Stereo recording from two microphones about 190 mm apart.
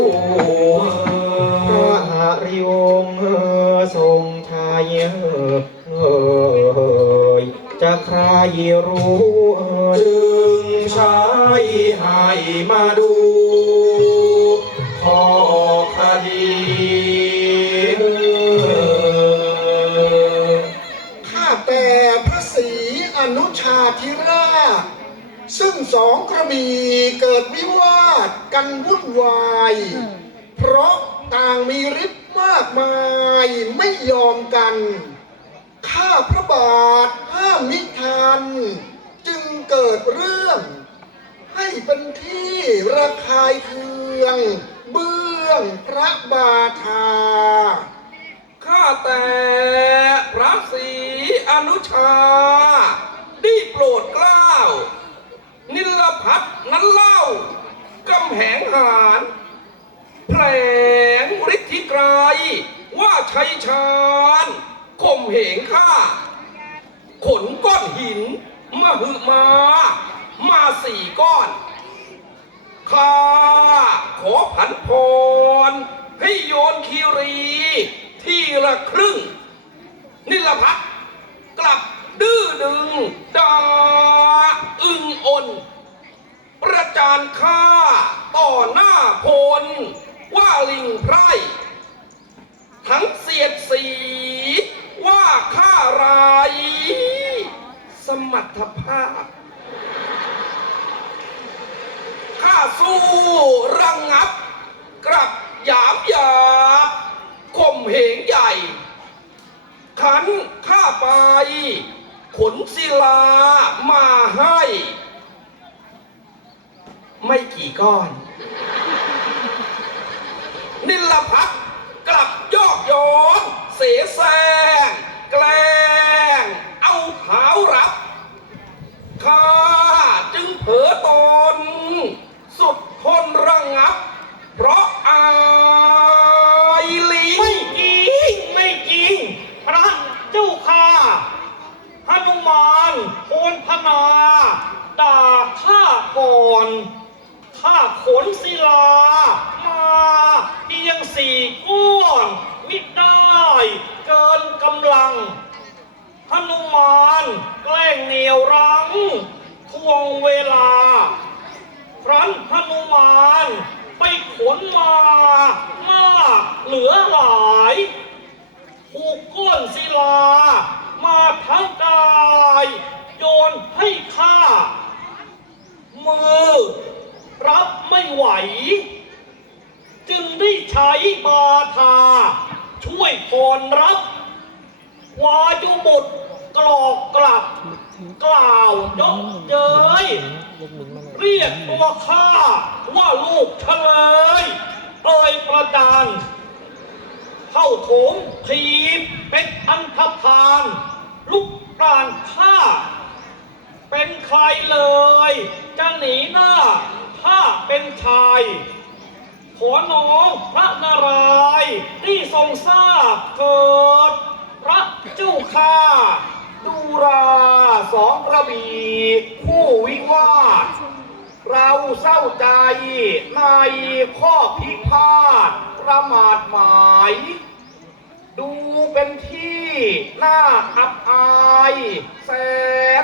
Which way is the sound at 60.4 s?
55° left (ahead or behind).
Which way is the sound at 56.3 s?
55° left (ahead or behind).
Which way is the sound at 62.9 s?
50° left (ahead or behind).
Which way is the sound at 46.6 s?
50° left (ahead or behind).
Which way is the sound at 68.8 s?
50° left (ahead or behind).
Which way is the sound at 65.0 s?
50° left (ahead or behind).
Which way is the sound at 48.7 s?
55° left (ahead or behind).